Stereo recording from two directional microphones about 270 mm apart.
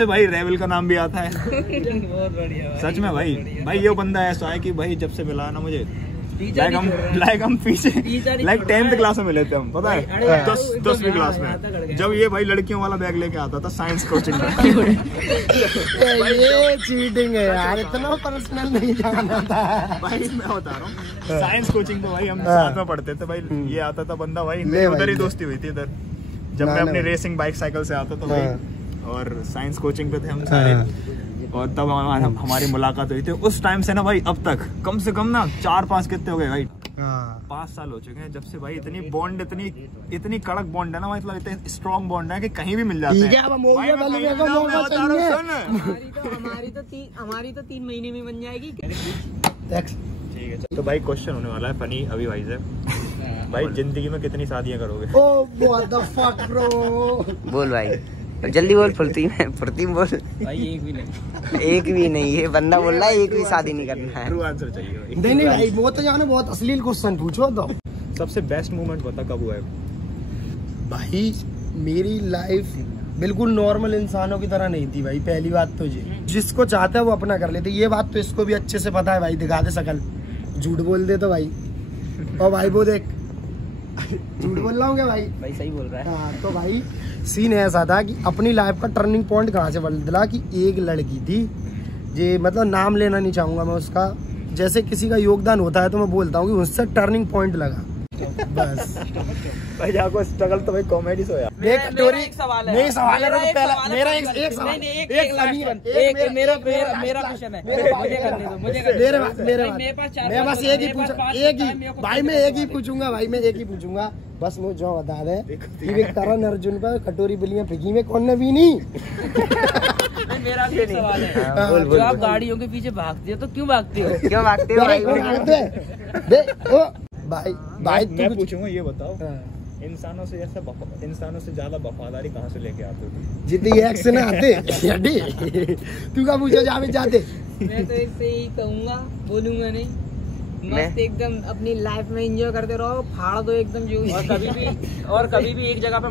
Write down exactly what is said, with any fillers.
भाई रेवल का नाम भी आता है। बहुत बढ़िया सच में भाई। भाई ये बंदा ऐसा है कि भाई जब से मिला ना मुझे, लाइक हम लाइक हम पीछे लाइक टेंथ क्लास में मिले थे हम, पता है दस दसवीं क्लास में, जब ये भाई लड़कियों वाला बैग लेके आता था साइंस कोचिंग में। ये चीटिंग है यार, इतना पर्सनल नहीं जाना था भाई। मैं बता रहा हूँ साइंस कोचिंग में भाई हम साथ में पढ़ते थे भाई। ये आता था बंदा भाई, मेरी उधर ही दोस्ती हुई थी इधर, जब मैं अपनी रेसिंग बाइक साइकिल से आता था भाई, और साइंस कोचिंग पे थे हम सारे, और तब हमारा हमारी मुलाकात हुई थी। उस टाइम से ना भाई अब तक कम से कम ना चार पांच कितने हो गए भाई, पाँच साल हो चुके हैं जब से भाई। इतनी बॉन्ड, इतनी इतनी कड़क बॉन्ड है ना, मतलब इतनी स्ट्रॉन्ग बॉन्ड है कि कहीं भी मिल जाते हैं। हमारी तो हमारी तो तीन महीने में बन जाएगी। ठीक है, तो भाई क्वेश्चन होने वाला है फनी अभी भाई से। भाई जिंदगी में कितनी शादियां करोगे? बोल भाई जल्दी बोल, फुर्ती में फुर्ती में बोल भाई। एक भी नहीं, एक भी नहीं है बंदा बोल रहा है, एक भी शादी नहीं करना है। ट्रू आंसर चाहिए भाई। नहीं नहीं भाई, वो तो जानो बहुत अश्लील क्वेश्चन पूछो। तो सबसे बेस्ट मोमेंट बता कब हुआ है? भाई मेरी लाइफ बिल्कुल नॉर्मल इंसानों की तरह नहीं थी भाई। पहली बात तो ये, जिसको चाहता है वो अपना कर लेते, ये बात तो इसको भी अच्छे से पता है भाई। दिखा दे शकल, झूठ बोल दे तो भाई। और भाई वो देख, झूठ बोल रहा हूँ क्या भाई? भाई सही बोल रहा है। हाँ तो भाई सीन ऐसा था कि अपनी लाइफ का टर्निंग पॉइंट कहाँ से बदला कि एक लड़की थी, जे मतलब नाम लेना नहीं चाहूंगा मैं उसका, जैसे किसी का योगदान होता है तो मैं बोलता हूँ कि उससे टर्निंग पॉइंट लगा बस। भाई जाको स्ट्रगल तो भाई कॉमेडी से हो यार। देख मेरा एक सवाल है, नहीं सवाल है पहला मेरा एक एक सवाल एक एक लास्ट एक मेरा मेरा क्वेश्चन है, मुझे करने दो, मुझे मेरे मेरे मैं बस एक ही पूछूं, एक ही भाई मैं एक ही पूछूंगा भाई, मैं एक ही पूछूंगा बस। मुझे जो बता दे कि करण अर्जुन पर कटोरी बिल्लियां फेंकी में कौन ने भी नहीं। मेरा भी सवाल है, जो आप गाड़ियों के पीछे भागते हो तो क्यों भागते हो? क्यों भागते हो भाई? भाई भाई मैं पूछूंगा, ये बताओ इंसानों से जैसे इंसानों से ज्यादा वफादारी कहाँ से लेके आते हो? जितनी एक्स ना आते तू क्या पूछो जावे जाते? मैं तो एक से ही कहूंगा, बोलूंगा नहीं, मस्त एकदम अपनी लाइफ में एंजॉय करते रहो, फाड़ दो एकदम जो। और कभी भी और कभी भी एक जगह पे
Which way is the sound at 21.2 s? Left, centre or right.
Centre.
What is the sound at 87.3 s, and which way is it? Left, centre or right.
Speech, centre.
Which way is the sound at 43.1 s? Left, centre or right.
Right.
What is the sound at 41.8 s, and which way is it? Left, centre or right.
Speech, centre.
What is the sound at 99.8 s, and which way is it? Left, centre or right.
A man's voice, centre.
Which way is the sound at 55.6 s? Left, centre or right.
Right.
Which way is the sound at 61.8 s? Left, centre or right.
Centre.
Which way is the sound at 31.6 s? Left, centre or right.
Centre.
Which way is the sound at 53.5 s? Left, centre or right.
Centre.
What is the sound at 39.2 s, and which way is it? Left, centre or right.
A man's voice, centre.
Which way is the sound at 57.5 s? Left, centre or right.
Centre.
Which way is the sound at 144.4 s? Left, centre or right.
Left.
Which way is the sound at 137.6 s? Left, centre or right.
Left.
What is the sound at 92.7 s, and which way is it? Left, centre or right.
Speech, centre.